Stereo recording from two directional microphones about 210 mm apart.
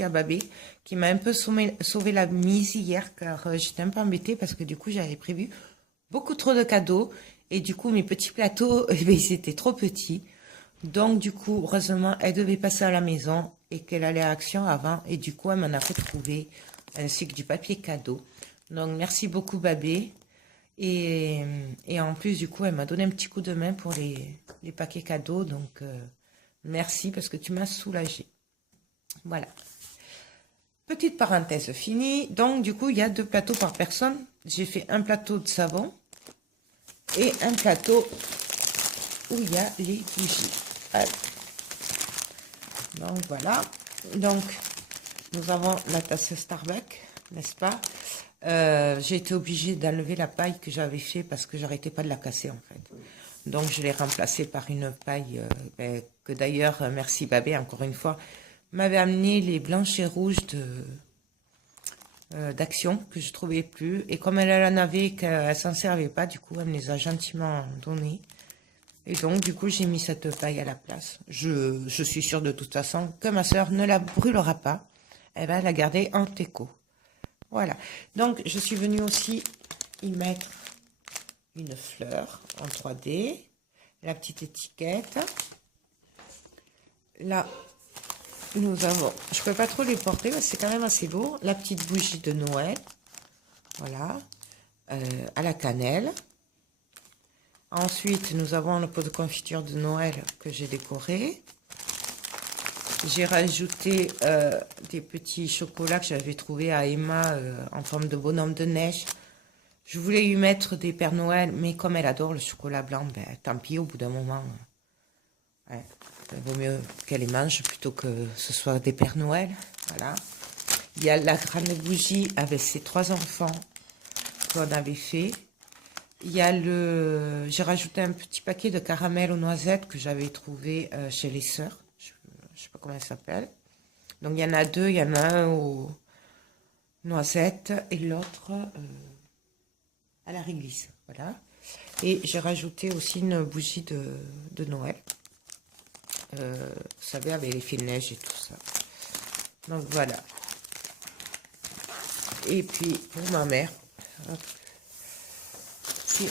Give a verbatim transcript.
à Babé qui m'a un peu sauvé, sauvé la mise hier car euh, j'étais un peu embêtée parce que du coup j'avais prévu beaucoup trop de cadeaux et du coup mes petits plateaux eh bien, ils étaient trop petits. Donc du coup heureusement elle devait passer à la maison et qu'elle allait à Action avant et du coup elle m'en a retrouvé ainsi que du papier cadeau. Donc merci beaucoup Babé. Et, et en plus du coup elle m'a donné un petit coup de main pour les, les paquets cadeaux. Donc euh, merci parce que tu m'as soulagée. Voilà. Petite parenthèse finie. Donc du coup il y a deux plateaux par personne. J'ai fait un plateau de savon et un plateau où il y a les bougies. Allez. Donc voilà. Donc nous avons la tasse Starbucks, n'est-ce pas? Euh, j'ai été obligée d'enlever la paille que j'avais fait parce que j'arrêtais pas de la casser en fait. Donc je l'ai remplacée par une paille euh, ben, que d'ailleurs, euh, merci Babé encore une fois, m'avait amené les blanches et rouges de euh, d'Action que je trouvais plus. Et comme elle en avait et qu'elle s'en servait pas, du coup elle me les a gentiment données. Et donc du coup j'ai mis cette paille à la place. Je, je suis sûre de toute façon que ma soeur ne la brûlera pas. Elle va la garder en déco. Voilà, donc je suis venue aussi y mettre une fleur en trois D, la petite étiquette. Là, nous avons, je ne peux pas trop les porter, mais c'est quand même assez lourd, la petite bougie de Noël, voilà, euh, à la cannelle. Ensuite, nous avons le pot de confiture de Noël que j'ai décoré. J'ai rajouté euh, des petits chocolats que j'avais trouvé à Emma euh, en forme de bonhomme de neige. Je voulais lui mettre des Pères Noël, mais comme elle adore le chocolat blanc, ben, tant pis, au bout d'un moment, euh, ouais, il vaut mieux qu'elle les mange plutôt que ce soit des Pères Noël. Voilà. Il y a la grande bougie avec ses trois enfants qu'on avait fait. Il y a le... J'ai rajouté un petit paquet de caramel aux noisettes que j'avais trouvé euh, chez les sœurs. Je sais pas comment elle s'appelle. Donc, il y en a deux. Il y en a un aux noisettes et l'autre euh, à la réglisse. Voilà. Et j'ai rajouté aussi une bougie de, de Noël. Euh, vous savez, avec les fils de neige et tout ça. Donc, voilà. Et puis, pour ma mère, hop,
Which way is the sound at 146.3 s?
45° right (ahead or behind).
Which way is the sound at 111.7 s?
45° right (ahead or behind).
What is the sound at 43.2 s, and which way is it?
Speech, 35° right (ahead or behind).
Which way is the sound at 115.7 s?
50° right (ahead or behind).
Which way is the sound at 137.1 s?
50° right (ahead or behind).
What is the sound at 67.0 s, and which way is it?
Speech, 50° right (ahead or behind).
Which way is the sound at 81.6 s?
35° right (ahead or behind).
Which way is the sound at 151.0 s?
10° right (ahead or behind).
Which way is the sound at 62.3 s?
50° right (ahead or behind).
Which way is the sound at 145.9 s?
15° right (ahead or behind).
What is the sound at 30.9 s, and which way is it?
Speech, 45° right (ahead or behind).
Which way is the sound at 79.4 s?
5° right (ahead or behind).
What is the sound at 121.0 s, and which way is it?
Speech, 50° right (ahead or behind).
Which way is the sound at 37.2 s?
50° right (ahead or behind).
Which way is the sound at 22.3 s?
45° right (ahead or behind).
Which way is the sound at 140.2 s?
35° right (ahead or behind).